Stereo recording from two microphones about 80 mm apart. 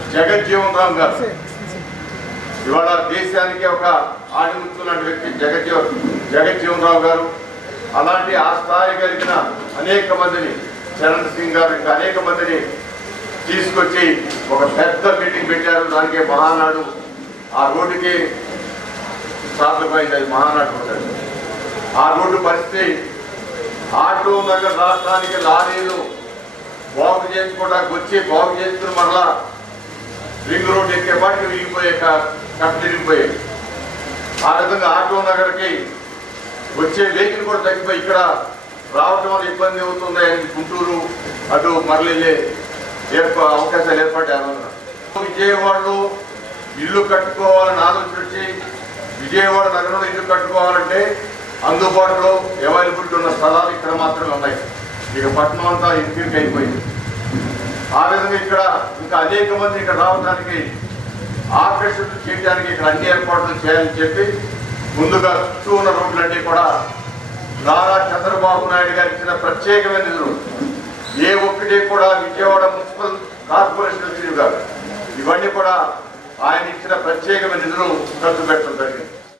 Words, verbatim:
జగజ్జీవన్ రామ్ గారు ఇవాళ దేశానికి ఒక ఆణిముత్తున్న వ్యక్తి జగజ్జీవ జగజ్జీవన్ రావు గారు. అలాంటి ఆ స్థాయి కలిగిన అనేక మందిని, చరణ్ సింగ్ గారు, ఇంకా అనేక మందిని తీసుకొచ్చి ఒక పెద్ద మీటింగ్ పెట్టారు. దానికి మహానాడు ఆ రోడ్డుకి సార్థకమైంది. అది మహానాడు రోడ్డు. ఆ రోడ్డు పరిస్థితి ఆటో నగర్ రాష్ట్రానికి లారీలు బాగు చేసుకోవడానికి వచ్చి బాగు చేసుకుని మరలా రింగ్ రోడ్డు ఎక్కేపాటికి విరిగిపోయే కట్టు తిరిగిపోయాయి. ఆ విధంగా ఆటో నగర్కి వచ్చే వెహికల్ కూడా తగ్గిపోయి ఇక్కడ రావడం వల్ల ఇబ్బంది అవుతుంది అని గుంటూరు అటు మరలి ఏర్పా అవకాశాలు ఏర్పడ్డాయి. విజయవాడలో ఇల్లు కట్టుకోవాలని ఆలోచన వచ్చి విజయవాడ నగరంలో ఇల్లు కట్టుకోవాలంటే అందుబాటులో అవైలబిలిటీ ఉన్న స్థలాలు ఇక్కడ మాత్రమే ఉన్నాయి. ఇక పట్టణం అంతా ఇంటికి అయిపోయింది. ఆ విధంగా ఇక్కడ ఇంకా అనేక మంది ఇక్కడ రావడానికి ఆకర్షణ చేయడానికి ఇక్కడ అన్ని ఏర్పాట్లు చేయాలని చెప్పి ముందుగా చుట్టూ ఉన్న రోడ్లన్నీ కూడా నారా చంద్రబాబు నాయుడు గారు ఇచ్చిన ప్రత్యేకమైన నిధులు ఏ ఒక్కటి కూడా విజయవాడ మున్సిపల్ కార్పొరేషన్ నిధులు కాదు, ఇవన్నీ కూడా ఆయన ఇచ్చిన ప్రత్యేకమైన నిధులు ఖర్చు పెట్టడం జరిగింది.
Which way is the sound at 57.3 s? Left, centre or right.
Centre.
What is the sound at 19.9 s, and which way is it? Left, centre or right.
A man's voice, centre.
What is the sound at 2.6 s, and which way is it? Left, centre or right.
A man's voice, centre.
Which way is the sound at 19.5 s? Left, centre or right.
Centre.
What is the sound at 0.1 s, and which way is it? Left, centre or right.
A man's voice, centre.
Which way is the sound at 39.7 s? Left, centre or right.
Centre.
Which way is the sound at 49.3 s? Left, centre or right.
Centre.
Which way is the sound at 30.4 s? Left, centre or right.
Centre.